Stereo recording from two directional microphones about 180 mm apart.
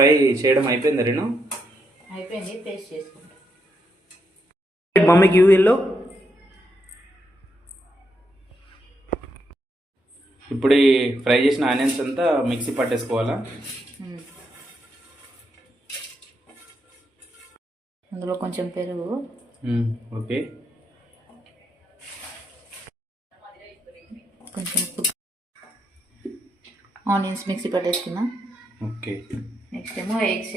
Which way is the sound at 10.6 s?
Centre (ahead or behind).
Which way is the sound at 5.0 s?
15° left (ahead or behind).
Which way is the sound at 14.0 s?
15° right (ahead or behind).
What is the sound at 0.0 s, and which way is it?
Speech, 15° right (ahead or behind).